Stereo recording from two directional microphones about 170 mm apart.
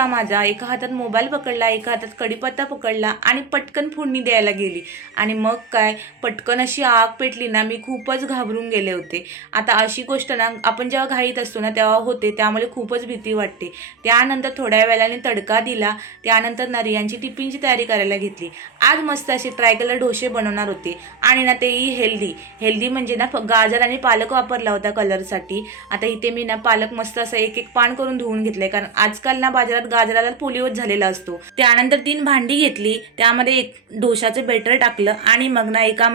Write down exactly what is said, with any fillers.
माझा एका हातात मोबाईल पकडला, एका हातात कढीपत्ता पकडला आणि पटकन फोडणी द्यायला गेली आणि मग काय पटकन अशी आग पेटली ना, मी खूपच घाबरून गेले होते. आता अशी गोष्ट ना आपण जेव्हा घाईत असतो ना तेव्हा होते, त्यामुळे खूपच भीती वाटते. त्यानंतर थोड्या वेळाने तडका दिला. त्यानंतर ना रियांची टिफिनची तयारी करायला घेतली. आज मस्त असे ट्राय कलर डोसे बनवणार होते आणि ना तेही हेल्दी हेल्दी म्हणजे ना गाजर आणि पालक वापरला होता कलरसाठी. आता इथे मी ना पालक मस्त असं एक एक पान करून धुवून घेतलंय, कारण आजकाल ना बाजारात गाजराला पोलिओच झालेला असतो. त्यानंतर तीन भांडी घेतली, त्यामध्ये एक डोशाचं बेटर टाकलं आणि मग ना एका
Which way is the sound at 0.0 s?
15° right (ahead or behind).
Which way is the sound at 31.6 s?
30° right (ahead or behind).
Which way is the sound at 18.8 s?
15° right (ahead or behind).